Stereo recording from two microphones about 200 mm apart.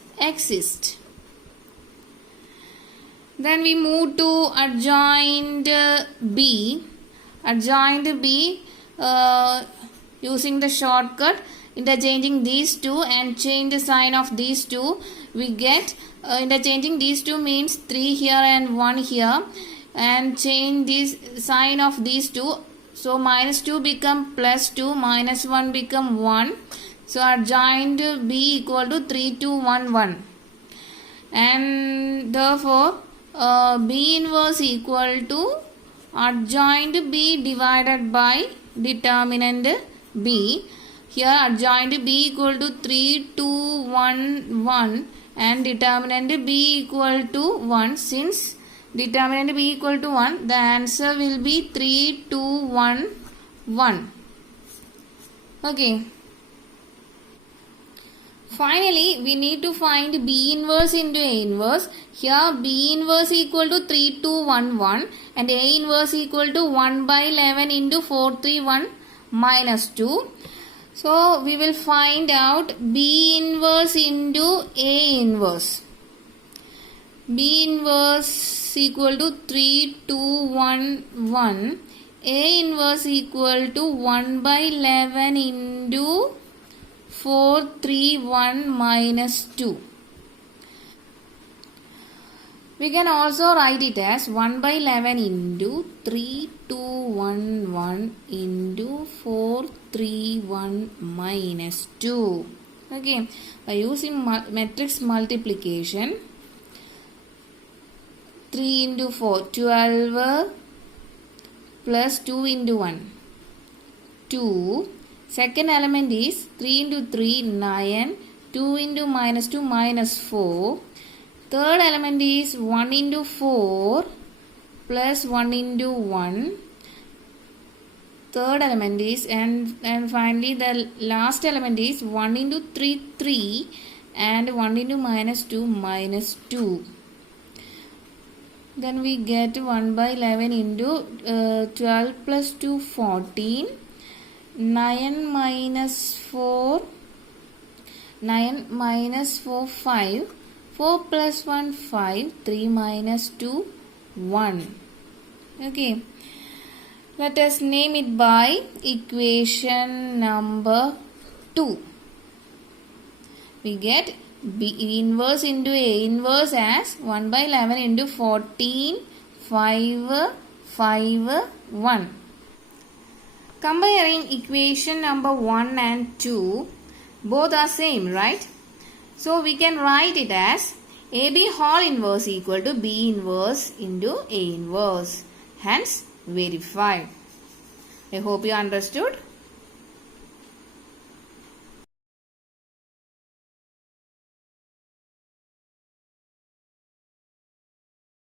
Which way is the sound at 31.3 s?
30° right (ahead or behind).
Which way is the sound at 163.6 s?
25° right (ahead or behind).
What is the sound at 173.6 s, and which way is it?
Speech, 10° right (ahead or behind).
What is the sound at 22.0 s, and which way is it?
Speech, 25° right (ahead or behind).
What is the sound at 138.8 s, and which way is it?
A woman's voice, 30° right (ahead or behind).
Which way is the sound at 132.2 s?
30° right (ahead or behind).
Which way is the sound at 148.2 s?
25° right (ahead or behind).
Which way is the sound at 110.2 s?
25° right (ahead or behind).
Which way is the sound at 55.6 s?
20° right (ahead or behind).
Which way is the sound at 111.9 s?
25° right (ahead or behind).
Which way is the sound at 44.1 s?
25° right (ahead or behind).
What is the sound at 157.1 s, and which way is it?
A woman's voice, 35° right (ahead or behind).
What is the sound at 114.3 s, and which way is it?
A woman's voice, 25° right (ahead or behind).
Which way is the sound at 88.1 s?
25° right (ahead or behind).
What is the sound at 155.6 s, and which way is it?
A woman's voice, 30° right (ahead or behind).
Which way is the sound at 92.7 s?
20° right (ahead or behind).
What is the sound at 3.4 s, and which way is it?
Speech, 30° right (ahead or behind).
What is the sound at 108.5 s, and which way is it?
A woman's voice, 25° right (ahead or behind).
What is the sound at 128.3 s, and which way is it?
A woman's voice, 25° right (ahead or behind).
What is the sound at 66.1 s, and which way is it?
A woman's voice, 20° right (ahead or behind).